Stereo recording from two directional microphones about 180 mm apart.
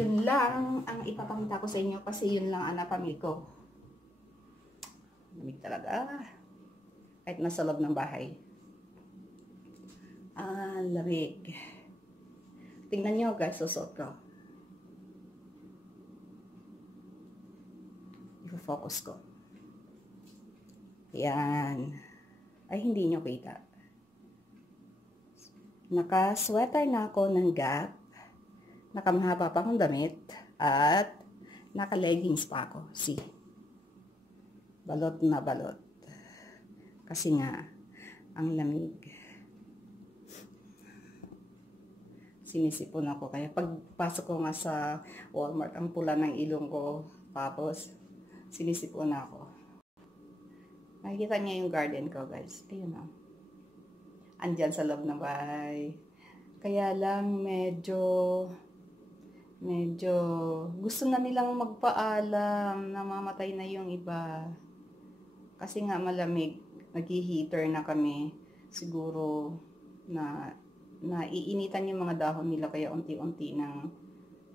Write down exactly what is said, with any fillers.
Yun lang ang ipapakita ko sa inyo kasi yun lang ang napamili ko. Lamig talaga. Kahit nasa loob ng bahay. Ah, lamig. Tingnan nyo guys, susuot ko. I-focus ko. Yan. Ay, hindi nyo kita. Naka-sweater na ako ng Gap. Nakamahaba pa akong damit. At naka-leggings pa ako. See? Balot na balot. Kasi nga, ang lamig. Sinisipon ako. Kaya pagpasok ko nga sa Walmart, ang pula ng ilong ko. Tapos, sinisipon ako. Nakikita niya yung garden ko, guys. Ayun o. Andyan sa loob ng bahay. Kaya lang, medyo, medyo, gusto na nilang magpaalam. Namamatay na yung iba. Kasi nga malamig. Nag-heater na kami. Siguro, na, naiinitan yung mga dahon nila. Kaya unti-unti nang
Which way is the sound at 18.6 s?
20° left (ahead or behind).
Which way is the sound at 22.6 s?
15° left (ahead or behind).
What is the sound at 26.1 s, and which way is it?
Speech, 15° left (ahead or behind).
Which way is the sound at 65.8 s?
Centre (ahead or behind).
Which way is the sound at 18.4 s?
20° left (ahead or behind).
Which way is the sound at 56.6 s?
Centre (ahead or behind).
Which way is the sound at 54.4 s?
5° right (ahead or behind).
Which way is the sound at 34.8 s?
20° left (ahead or behind).